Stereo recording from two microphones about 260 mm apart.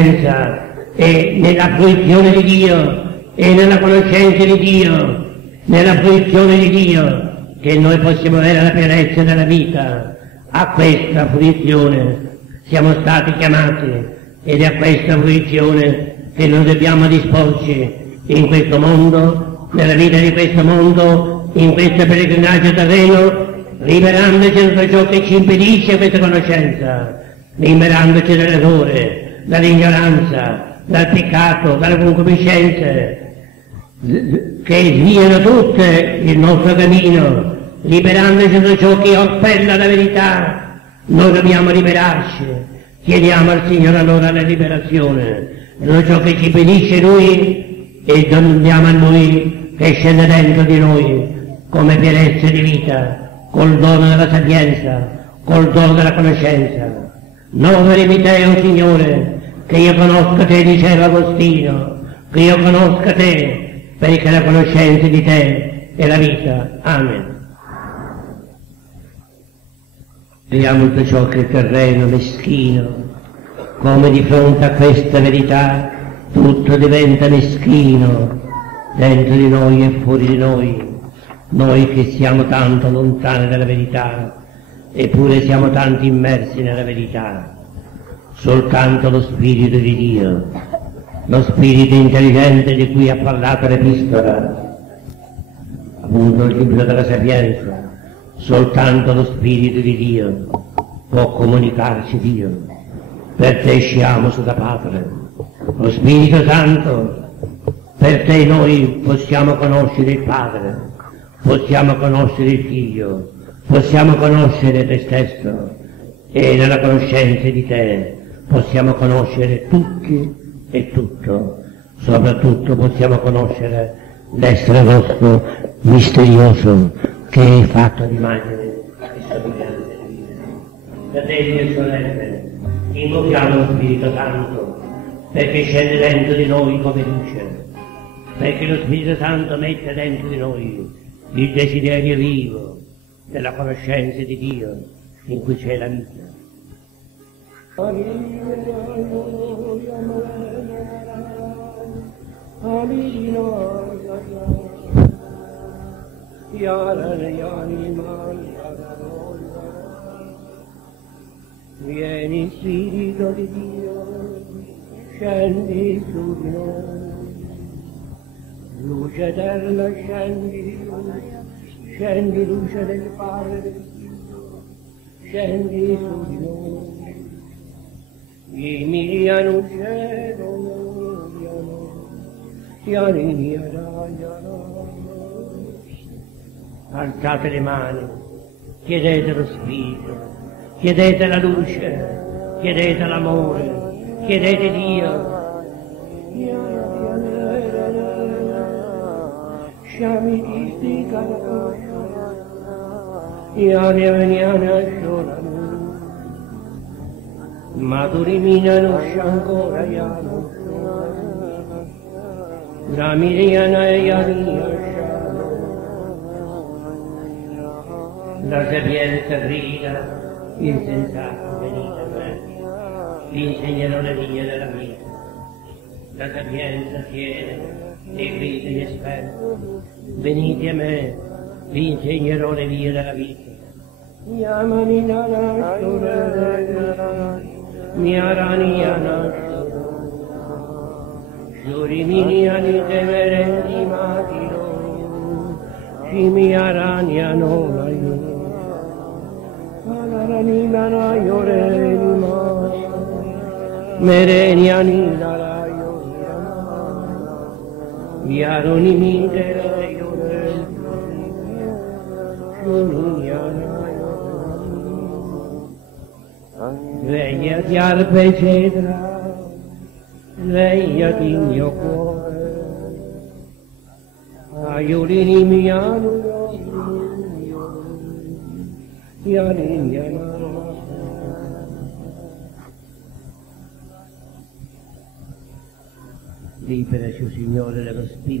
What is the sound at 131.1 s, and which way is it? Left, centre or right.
A man's voice, right.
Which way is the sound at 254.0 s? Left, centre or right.
Right.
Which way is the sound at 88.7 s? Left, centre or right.
Right.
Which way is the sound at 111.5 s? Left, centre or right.
Right.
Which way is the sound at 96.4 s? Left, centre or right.
Right.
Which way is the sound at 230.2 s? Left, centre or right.
Right.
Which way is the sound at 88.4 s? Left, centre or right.
Right.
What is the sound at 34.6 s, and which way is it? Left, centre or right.
A man's voice, right.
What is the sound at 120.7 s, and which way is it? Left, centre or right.
A man's voice, right.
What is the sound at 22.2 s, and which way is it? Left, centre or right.
A man's voice, right.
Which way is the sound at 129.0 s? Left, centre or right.
Right.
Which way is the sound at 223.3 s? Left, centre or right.
Right.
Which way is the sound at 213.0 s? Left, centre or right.
Right.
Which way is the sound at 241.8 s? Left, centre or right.
Right.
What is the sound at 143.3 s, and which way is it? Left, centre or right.
A man's voice, right.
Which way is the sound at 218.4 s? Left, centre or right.
Right.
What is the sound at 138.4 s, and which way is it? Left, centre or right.
A man's voice, right.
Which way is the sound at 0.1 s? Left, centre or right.
Right.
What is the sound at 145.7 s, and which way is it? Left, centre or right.
A man's voice, right.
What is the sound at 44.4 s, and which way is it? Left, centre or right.
A man's voice, right.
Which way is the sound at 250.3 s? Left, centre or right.
Right.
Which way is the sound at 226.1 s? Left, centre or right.
Right.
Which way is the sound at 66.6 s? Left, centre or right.
Right.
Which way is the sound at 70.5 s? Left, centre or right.
Right.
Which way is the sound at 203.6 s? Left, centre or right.
Right.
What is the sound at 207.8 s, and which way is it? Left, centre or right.
Mantra, right.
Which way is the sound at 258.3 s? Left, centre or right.
Right.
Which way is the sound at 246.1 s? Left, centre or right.
Right.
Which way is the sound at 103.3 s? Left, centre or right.
Right.